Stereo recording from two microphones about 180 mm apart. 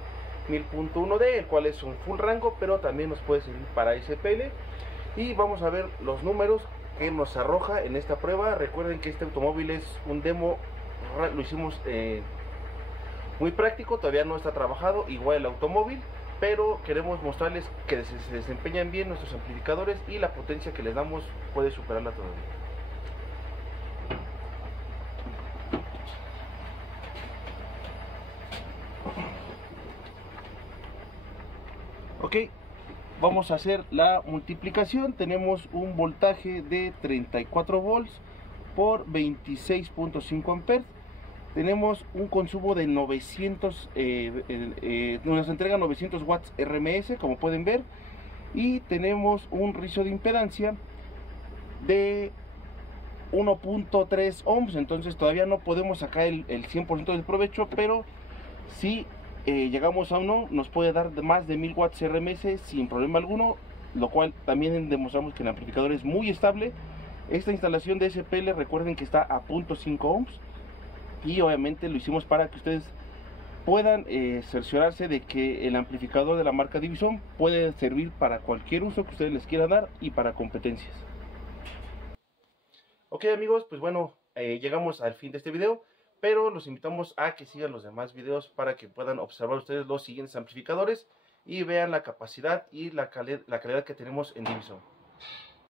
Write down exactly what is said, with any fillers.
mil punto uno D, el cual es un full rango, pero también nos puede servir para S P L. Y vamos a ver los números que nos arroja en esta prueba. Recuerden que este automóvil es un demo, lo hicimos eh, muy práctico, todavía no está trabajado igual el automóvil, pero queremos mostrarles que se desempeñan bien nuestros amplificadores y la potencia que les damos puede superarla todavía. Ok, vamos a hacer la multiplicación. Tenemos un voltaje de treinta y cuatro volts por veintiséis punto cinco amperes. Tenemos un consumo de novecientos, eh, eh, nos entrega novecientos watts R M S, como pueden ver. Y tenemos un ratio de impedancia de uno punto tres ohms. Entonces todavía no podemos sacar el, el cien por ciento del provecho, pero sí Eh, llegamos a uno, nos puede dar más de mil watts R M S sin problema alguno, lo cual también demostramos que el amplificador es muy estable. Esta instalación de S P L, recuerden que está a cero punto cinco ohms, y obviamente lo hicimos para que ustedes puedan eh, cerciorarse de que el amplificador de la marca Divison puede servir para cualquier uso que ustedes les quieran dar y para competencias. Ok amigos, pues bueno, eh, llegamos al fin de este video, pero los invitamos a que sigan los demás videos para que puedan observar ustedes los siguientes amplificadores y vean la capacidad y la, cal la calidad que tenemos en Divison.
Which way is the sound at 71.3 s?
50° left (ahead or behind).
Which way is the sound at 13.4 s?
10° right (ahead or behind).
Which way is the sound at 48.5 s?
40° left (ahead or behind).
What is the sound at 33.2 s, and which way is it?
Speech, 45° left (ahead or behind).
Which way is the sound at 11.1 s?
5° right (ahead or behind).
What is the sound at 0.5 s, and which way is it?
Speech, 10° right (ahead or behind).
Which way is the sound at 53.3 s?
45° left (ahead or behind).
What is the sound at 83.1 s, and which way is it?
Speech, 10° right (ahead or behind).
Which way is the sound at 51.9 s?
45° left (ahead or behind).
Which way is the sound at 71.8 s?
45° left (ahead or behind).